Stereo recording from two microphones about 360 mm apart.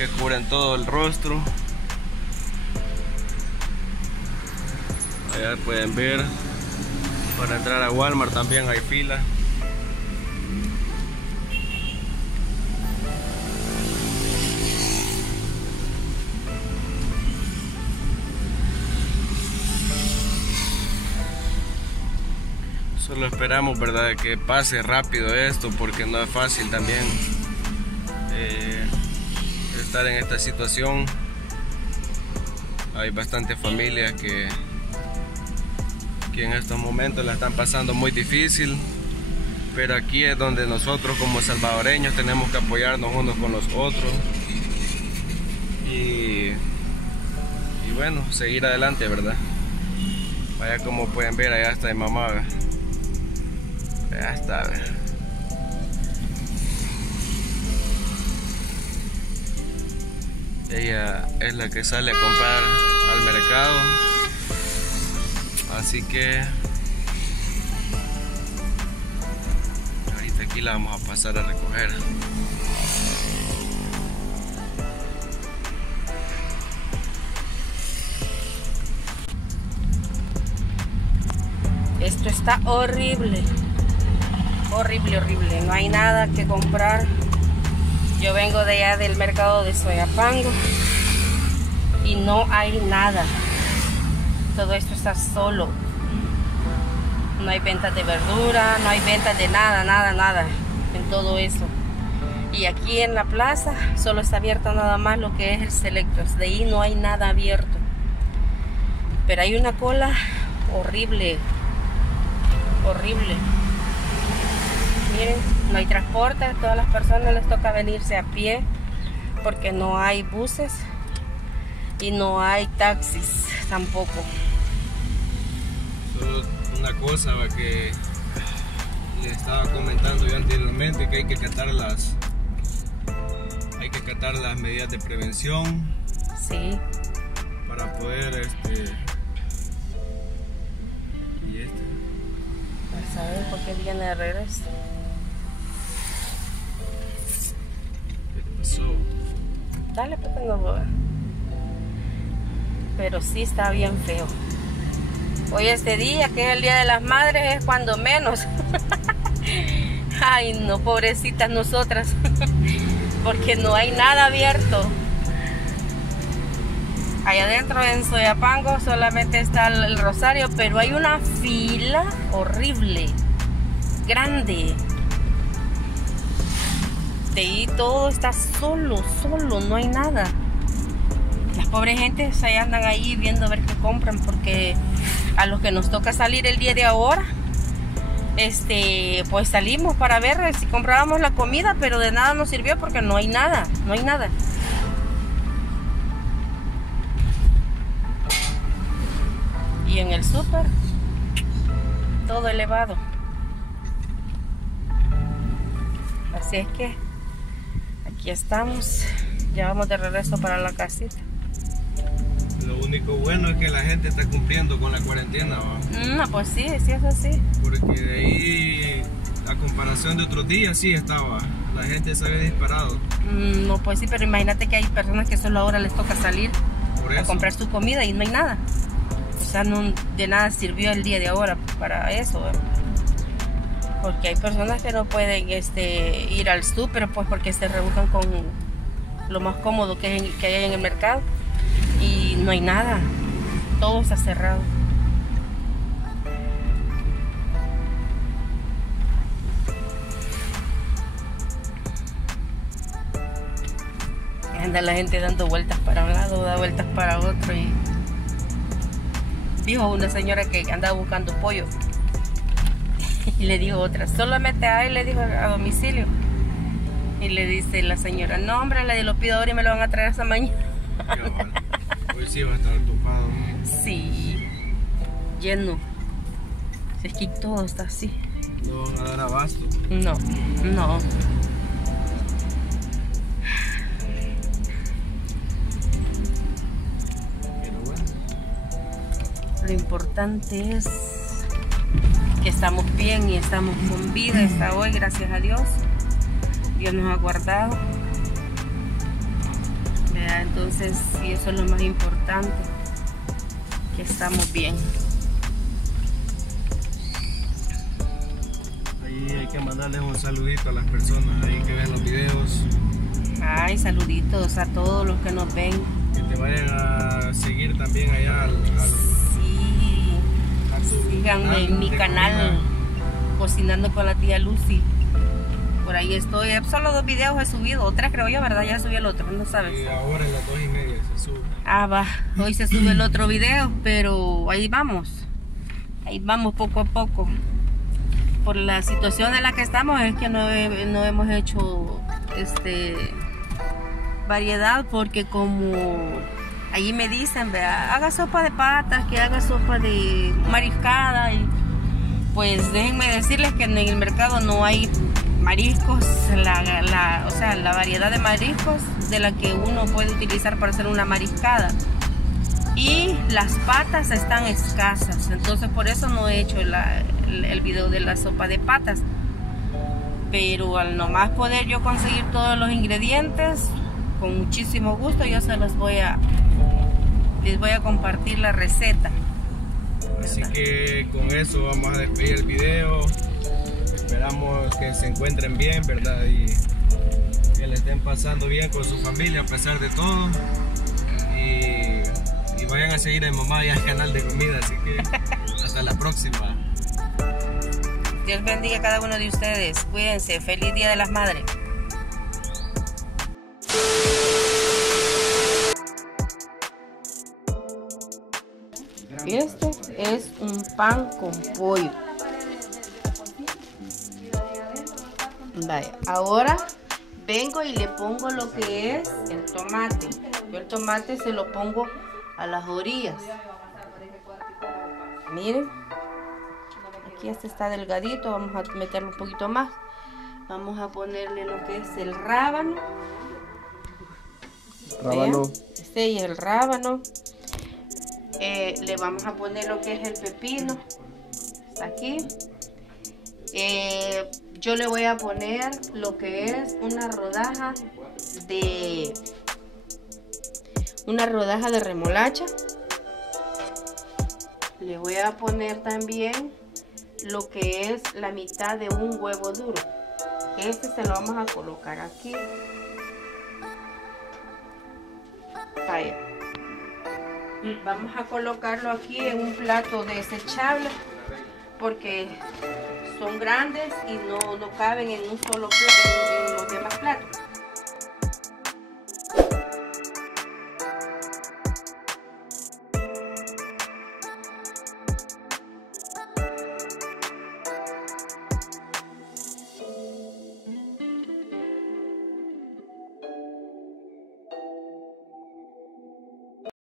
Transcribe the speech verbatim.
que cubren todo el rostro. Allá pueden ver, para entrar a Walmart también hay fila. Solo esperamos, verdad, que pase rápido esto, porque no es fácil también eh, estar en esta situación. Hay bastantes familias que, que en estos momentos la están pasando muy difícil, pero aquí es donde nosotros como salvadoreños tenemos que apoyarnos unos con los otros y, y bueno, seguir adelante, verdad. Vaya, como pueden ver, allá está mi mamá. Ya está. Ella es la que sale a comprar al mercado, así que ahorita aquí la vamos a pasar a recoger. Esto está horrible. Horrible, horrible, no hay nada que comprar. Yo vengo de allá del mercado de Soyapango y no hay nada. Todo esto está solo. No hay ventas de verdura, no hay ventas de nada, nada, nada en todo eso. Y aquí en la plaza solo está abierto nada más lo que es el Selectos. De ahí no hay nada abierto. Pero hay una cola horrible, horrible. Miren, no hay transporte, a todas las personas les toca venirse a pie porque no hay buses y no hay taxis tampoco. Solo una cosa que les estaba comentando yo anteriormente, que hay que acatar las hay que acatar las medidas de prevención. Sí. Para poder este y este. Para saber por qué viene de regreso. Dale, pues tengo. Pero sí está bien feo. Hoy este día, que es el Día de las Madres, es cuando menos. Ay, no, pobrecitas nosotras. Porque no hay nada abierto. Allá adentro en Soyapango solamente está el Rosario, pero hay una fila horrible, grande. De ahí todo está solo, solo, no hay nada. Las pobres gentes ahí andan ahí viendo a ver qué compran, porque a los que nos toca salir el día de ahora, este, pues salimos para ver si comprábamos la comida, pero de nada nos sirvió porque no hay nada, no hay nada. Y en el súper, todo elevado. Así es que aquí estamos, ya vamos de regreso para la casita. Lo único bueno es que la gente está cumpliendo con la cuarentena, ¿no? No, pues sí, sí es así. Porque de ahí, a comparación de otros días, sí estaba, la gente se había disparado. Mm, no, pues sí, pero imagínate que hay personas que solo ahora les toca salir a comprar su comida y no hay nada. O sea, no, de nada sirvió el día de ahora para eso, ¿verdad? Porque hay personas que no pueden este, ir al súper, pues porque se rebuscan con lo más cómodo que, es, que hay en el mercado y no hay nada, todo está cerrado. Anda la gente dando vueltas para un lado, da vueltas para otro. Y dijo una señora que andaba buscando pollo. Y le dijo otra, solamente a él, le dijo, a domicilio. Y le dice la señora, no hombre, le lo pido ahora y me lo van a traer esa mañana. Hoy sí va a estar topado. Sí, lleno. Es que todo está así. No van a dar abasto. No, no. Pero bueno. Lo importante es que estamos bien y estamos con vida hasta hoy, gracias a Dios. Dios nos ha guardado. ¿Verdad? Entonces, y eso es lo más importante, que estamos bien. Ahí hay que mandarles un saludito a las personas ahí que ven los videos. Ay, saluditos a todos los que nos ven. Que te vayan a seguir también allá al, al sí, a síganme en mi canal cocina. Cocinando con la tía Lucy. Por ahí estoy, solo dos videos he subido, otra creo yo, ¿verdad? Ya subí el otro, no sabes. Y ahora en las dos y media se sube. Ah, va, hoy se sube el otro video, pero ahí vamos. Ahí vamos poco a poco. Por la situación en la que estamos es que no, he, no hemos hecho este variedad, porque como allí me dicen, vea, haga sopa de patas, que haga sopa de mariscada, y pues déjenme decirles que en el mercado no hay mariscos, la, la, o sea, la variedad de mariscos de la que uno puede utilizar para hacer una mariscada, y las patas están escasas, entonces por eso no he hecho la, el, el video de la sopa de patas. Pero al nomás poder yo conseguir todos los ingredientes, con muchísimo gusto yo se los voy a les voy a compartir la receta. Así que con eso vamos a despedir el video. Esperamos que se encuentren bien, ¿verdad? Y que le estén pasando bien con su familia a pesar de todo. Y, y vayan a seguir a mi mamá y al canal de comida. Así que hasta la próxima. Dios bendiga a cada uno de ustedes. Cuídense. Feliz Día de las Madres. Este es un pan con pollo. Vaya, ahora vengo y le pongo lo que es el tomate. Yo el tomate se lo pongo a las orillas. Miren, aquí este está delgadito, vamos a meterlo un poquito más. Vamos a ponerle lo que es el rábano. Rábano. Vean, este es el rábano. Eh, le vamos a poner lo que es el pepino. Está aquí. Eh, yo le voy a poner lo que es una rodaja de una rodaja de remolacha. Le voy a poner también lo que es la mitad de un huevo duro. Este se lo vamos a colocar aquí. Vaya. Vamos a colocarlo aquí en un plato desechable porque son grandes y no, no caben en un solo plato, en, en los demás platos.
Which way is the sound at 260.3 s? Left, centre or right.
Centre.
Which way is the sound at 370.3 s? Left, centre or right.
Centre.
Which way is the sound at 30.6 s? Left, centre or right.
Centre.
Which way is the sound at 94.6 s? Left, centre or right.
Centre.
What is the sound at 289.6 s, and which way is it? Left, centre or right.
Speech, centre.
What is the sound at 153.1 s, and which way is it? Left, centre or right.
Speech, centre.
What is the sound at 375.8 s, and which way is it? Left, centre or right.
Speech, centre.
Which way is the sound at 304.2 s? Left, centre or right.
Centre.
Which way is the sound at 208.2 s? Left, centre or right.
Centre.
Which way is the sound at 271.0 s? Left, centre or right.
Centre.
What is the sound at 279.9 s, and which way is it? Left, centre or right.
Speech, centre.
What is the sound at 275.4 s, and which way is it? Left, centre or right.
Speech, centre.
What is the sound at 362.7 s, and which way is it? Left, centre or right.
Speech, centre.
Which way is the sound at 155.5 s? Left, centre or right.
Centre.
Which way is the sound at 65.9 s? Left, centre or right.
Centre.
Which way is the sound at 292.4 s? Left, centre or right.
Centre.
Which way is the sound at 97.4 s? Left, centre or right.
Centre.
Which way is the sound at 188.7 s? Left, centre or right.
Centre.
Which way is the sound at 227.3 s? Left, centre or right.
Centre.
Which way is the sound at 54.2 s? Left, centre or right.
Centre.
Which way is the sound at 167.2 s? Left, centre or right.
Centre.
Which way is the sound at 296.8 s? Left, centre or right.
Centre.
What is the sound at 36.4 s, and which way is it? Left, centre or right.
Speech, centre.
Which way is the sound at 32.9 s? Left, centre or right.
Centre.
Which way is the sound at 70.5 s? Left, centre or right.
Centre.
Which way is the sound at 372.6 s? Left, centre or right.
Centre.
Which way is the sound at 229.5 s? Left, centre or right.
Centre.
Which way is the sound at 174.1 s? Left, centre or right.
Centre.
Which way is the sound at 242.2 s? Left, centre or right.
Centre.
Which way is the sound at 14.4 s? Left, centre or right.
Left.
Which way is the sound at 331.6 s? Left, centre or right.
Centre.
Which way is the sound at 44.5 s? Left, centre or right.
Left.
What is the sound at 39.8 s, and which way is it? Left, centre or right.
Speech, centre.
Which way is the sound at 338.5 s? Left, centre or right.
Centre.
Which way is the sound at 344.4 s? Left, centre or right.
Centre.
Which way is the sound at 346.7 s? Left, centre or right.
Centre.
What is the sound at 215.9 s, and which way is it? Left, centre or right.
Speech, centre.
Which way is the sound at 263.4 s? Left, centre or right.
Centre.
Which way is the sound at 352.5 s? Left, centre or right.
Centre.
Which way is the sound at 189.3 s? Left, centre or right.
Centre.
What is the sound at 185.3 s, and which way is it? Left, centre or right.
Speech, centre.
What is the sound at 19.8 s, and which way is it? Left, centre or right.
Music, left.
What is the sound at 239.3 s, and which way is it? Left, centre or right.
Speech, centre.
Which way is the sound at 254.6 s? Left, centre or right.
Centre.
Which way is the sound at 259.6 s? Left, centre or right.
Centre.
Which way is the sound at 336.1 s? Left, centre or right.
Centre.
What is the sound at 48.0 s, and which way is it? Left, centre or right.
Speech, centre.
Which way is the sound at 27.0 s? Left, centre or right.
Left.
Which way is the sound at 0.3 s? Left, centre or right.
Centre.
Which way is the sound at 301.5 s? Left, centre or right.
Centre.